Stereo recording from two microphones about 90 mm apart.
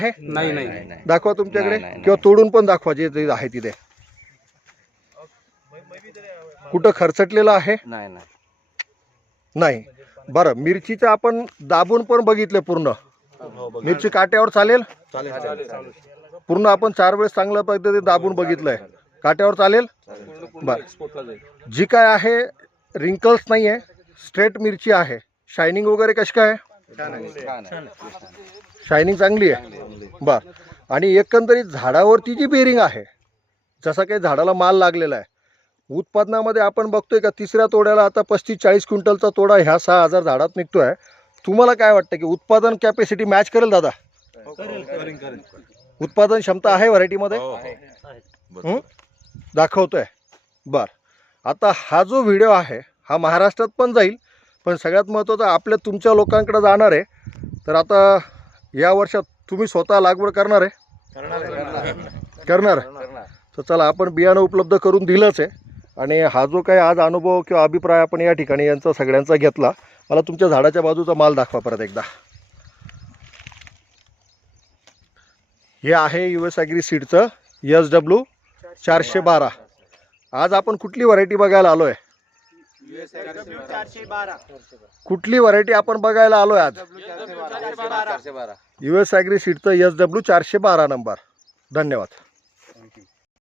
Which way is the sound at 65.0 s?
70° right (ahead or behind).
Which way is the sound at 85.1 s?
20° right (ahead or behind).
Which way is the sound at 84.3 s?
45° right (ahead or behind).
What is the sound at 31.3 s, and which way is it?
Speech, 10° right (ahead or behind).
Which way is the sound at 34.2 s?
55° right (ahead or behind).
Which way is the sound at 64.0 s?
50° right (ahead or behind).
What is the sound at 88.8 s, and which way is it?
Speech, 20° right (ahead or behind).